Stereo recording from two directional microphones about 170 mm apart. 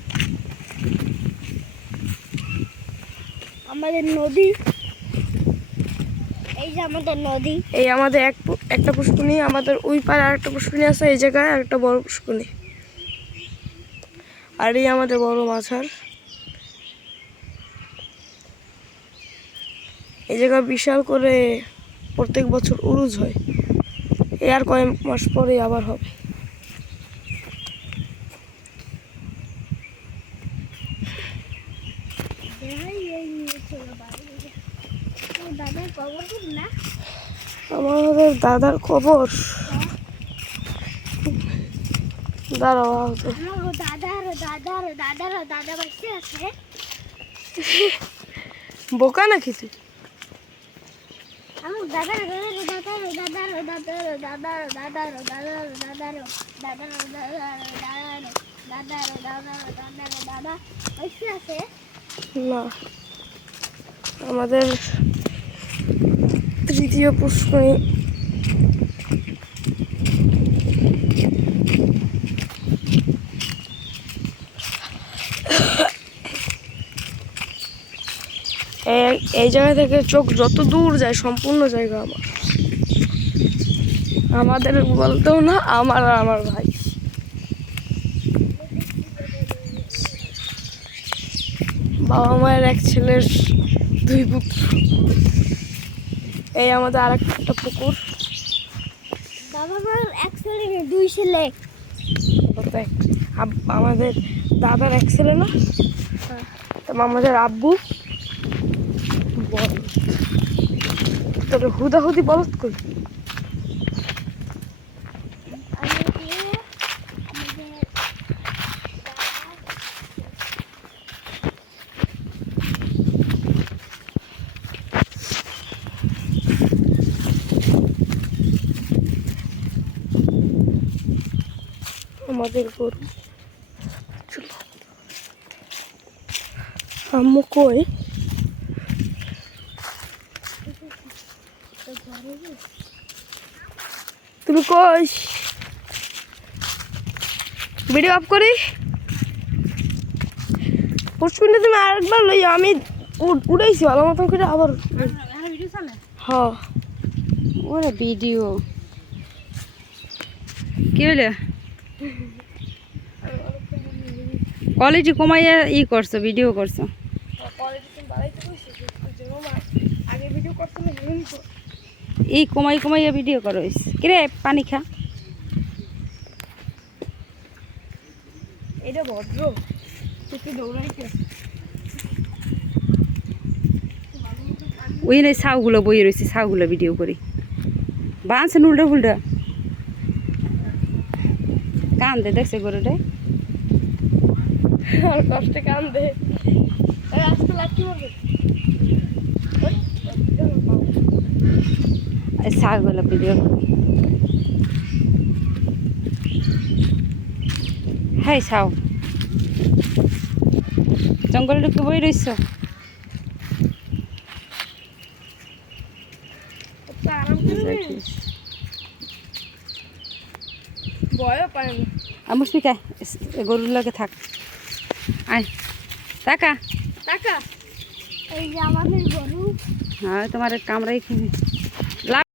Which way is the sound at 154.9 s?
40° left (ahead or behind).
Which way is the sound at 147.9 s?
5° right (ahead or behind).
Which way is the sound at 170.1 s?
50° left (ahead or behind).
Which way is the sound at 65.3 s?
25° left (ahead or behind).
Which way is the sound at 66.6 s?
15° right (ahead or behind).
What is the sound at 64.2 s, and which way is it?
Speech, centre (ahead or behind).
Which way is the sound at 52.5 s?
15° left (ahead or behind).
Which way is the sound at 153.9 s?
10° right (ahead or behind).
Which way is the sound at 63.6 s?
10° left (ahead or behind).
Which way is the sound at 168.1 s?
65° left (ahead or behind).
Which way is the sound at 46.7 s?
30° left (ahead or behind).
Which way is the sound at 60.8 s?
15° left (ahead or behind).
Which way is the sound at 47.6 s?
5° right (ahead or behind).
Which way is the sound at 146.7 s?
25° left (ahead or behind).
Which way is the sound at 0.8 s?
10° left (ahead or behind).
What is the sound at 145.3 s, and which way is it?
Walk, 35° left (ahead or behind).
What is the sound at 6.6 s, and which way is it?
Speech, 45° right (ahead or behind).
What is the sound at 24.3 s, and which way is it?
Speech, centre (ahead or behind).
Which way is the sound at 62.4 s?
15° right (ahead or behind).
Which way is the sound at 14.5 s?
Centre (ahead or behind).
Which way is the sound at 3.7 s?
40° right (ahead or behind).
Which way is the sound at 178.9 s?
45° right (ahead or behind).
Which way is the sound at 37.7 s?
30° right (ahead or behind).